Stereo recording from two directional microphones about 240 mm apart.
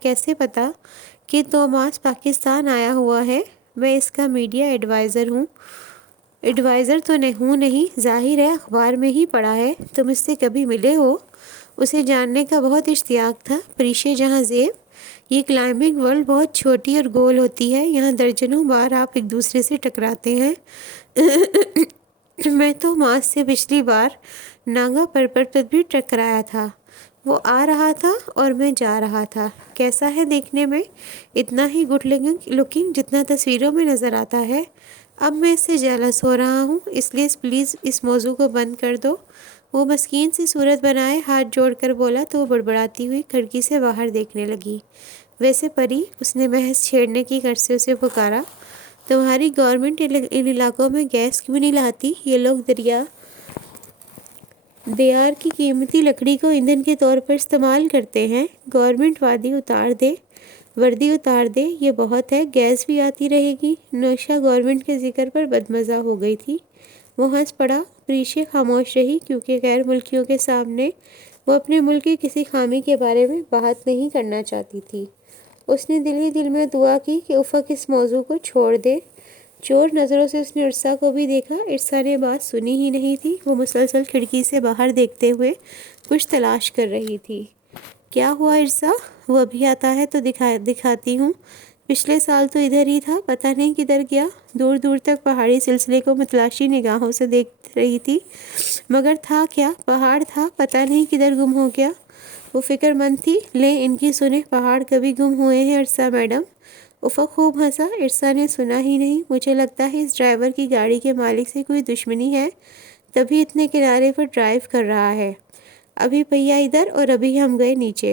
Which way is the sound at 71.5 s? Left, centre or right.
Right.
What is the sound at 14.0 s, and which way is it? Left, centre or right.
Speech, right.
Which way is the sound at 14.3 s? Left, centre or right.
Right.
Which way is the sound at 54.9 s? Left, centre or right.
Right.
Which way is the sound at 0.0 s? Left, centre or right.
Right.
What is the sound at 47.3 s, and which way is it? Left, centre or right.
Speech, right.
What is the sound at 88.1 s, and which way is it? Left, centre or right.
A woman's voice, right.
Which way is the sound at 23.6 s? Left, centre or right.
Right.